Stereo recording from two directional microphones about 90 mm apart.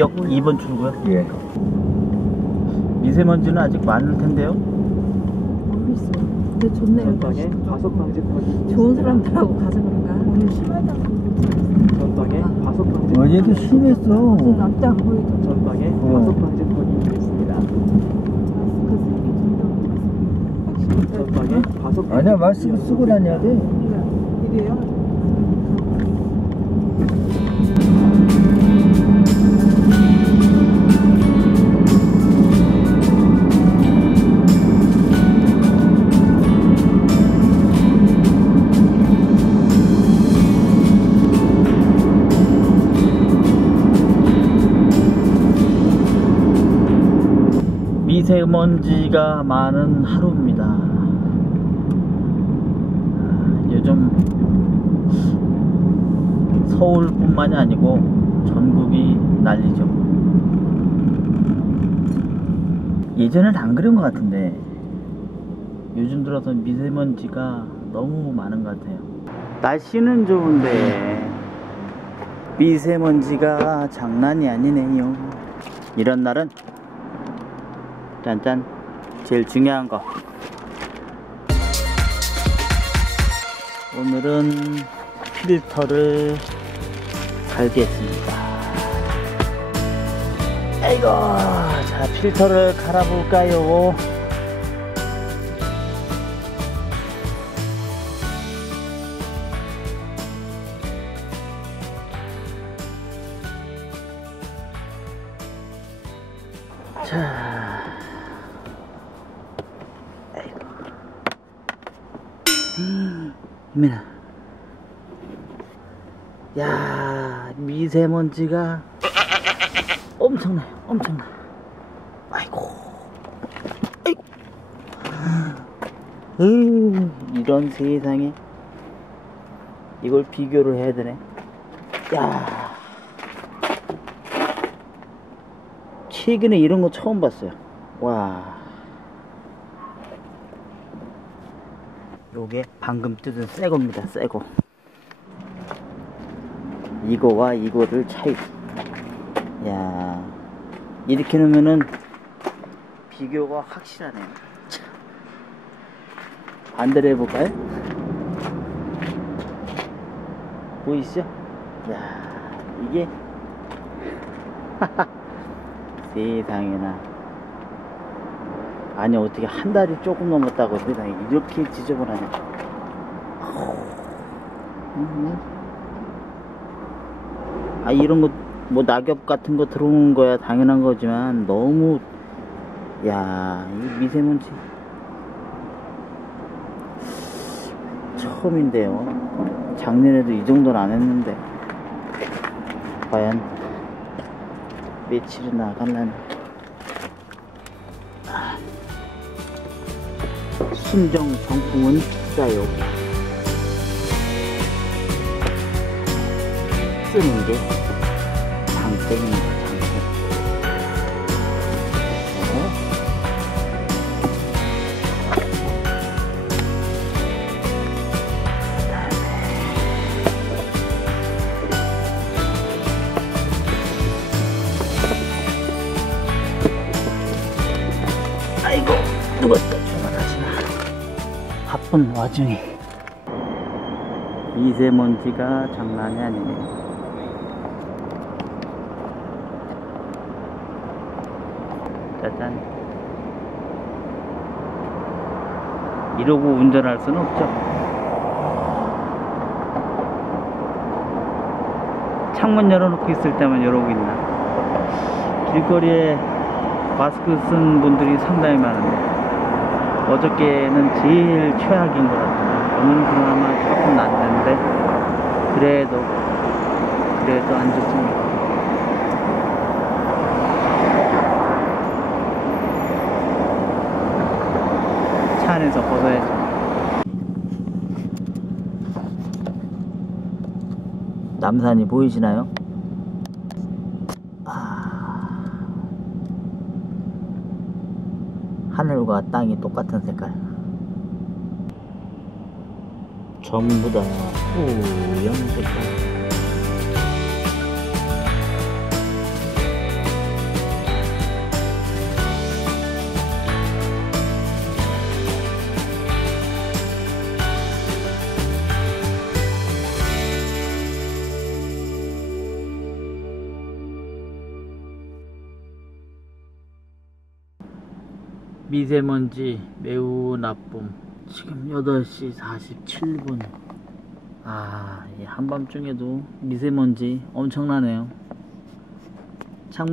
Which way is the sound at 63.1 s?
15° right (ahead or behind).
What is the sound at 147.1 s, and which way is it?
Speech, 20° left (ahead or behind).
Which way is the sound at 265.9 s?
35° left (ahead or behind).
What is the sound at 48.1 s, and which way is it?
Speech, 10° right (ahead or behind).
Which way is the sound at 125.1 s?
35° left (ahead or behind).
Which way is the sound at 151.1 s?
20° left (ahead or behind).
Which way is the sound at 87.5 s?
10° left (ahead or behind).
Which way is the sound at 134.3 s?
20° left (ahead or behind).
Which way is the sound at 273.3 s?
35° left (ahead or behind).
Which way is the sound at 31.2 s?
Centre (ahead or behind).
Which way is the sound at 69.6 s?
Centre (ahead or behind).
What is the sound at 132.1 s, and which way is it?
Speech, 20° left (ahead or behind).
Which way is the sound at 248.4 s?
15° left (ahead or behind).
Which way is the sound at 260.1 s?
Centre (ahead or behind).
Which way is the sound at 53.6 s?
15° right (ahead or behind).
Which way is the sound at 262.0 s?
35° left (ahead or behind).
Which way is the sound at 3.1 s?
15° right (ahead or behind).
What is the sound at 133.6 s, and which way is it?
Walk, 15° left (ahead or behind).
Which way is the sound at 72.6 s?
25° right (ahead or behind).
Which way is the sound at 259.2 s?
35° left (ahead or behind).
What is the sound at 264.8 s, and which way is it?
Vehicle, 25° left (ahead or behind).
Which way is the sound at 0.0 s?
10° right (ahead or behind).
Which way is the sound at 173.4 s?
25° left (ahead or behind).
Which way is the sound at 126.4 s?
30° left (ahead or behind).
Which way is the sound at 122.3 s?
35° left (ahead or behind).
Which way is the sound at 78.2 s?
15° right (ahead or behind).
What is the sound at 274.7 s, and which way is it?
Vehicle, 40° left (ahead or behind).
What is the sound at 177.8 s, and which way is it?
Speech, 15° left (ahead or behind).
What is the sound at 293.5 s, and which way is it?
Speech, centre (ahead or behind).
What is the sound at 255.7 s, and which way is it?
Speech, 10° right (ahead or behind).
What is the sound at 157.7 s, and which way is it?
Vehicle, 5° left (ahead or behind).